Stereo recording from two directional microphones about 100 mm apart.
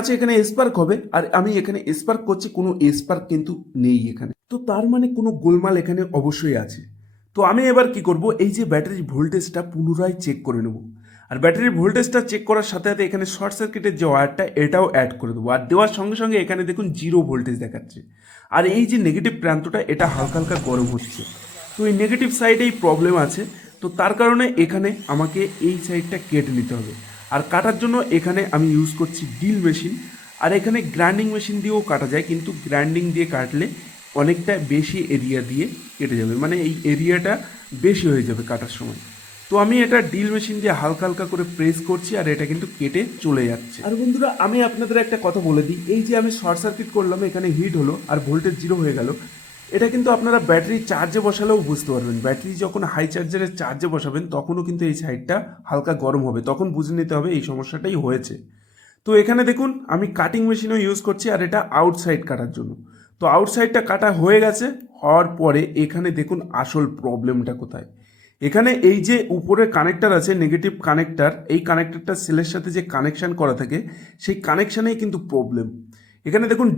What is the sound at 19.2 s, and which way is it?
Speech, 20° left (ahead or behind).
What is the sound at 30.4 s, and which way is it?
Speech, 15° left (ahead or behind).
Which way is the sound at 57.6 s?
40° left (ahead or behind).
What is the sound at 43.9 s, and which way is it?
A man's voice, 85° left.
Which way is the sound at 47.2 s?
35° left (ahead or behind).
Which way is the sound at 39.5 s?
10° left (ahead or behind).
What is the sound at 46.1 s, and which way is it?
Speech, 55° left (ahead or behind).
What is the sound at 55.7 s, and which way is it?
Speech, 45° left (ahead or behind).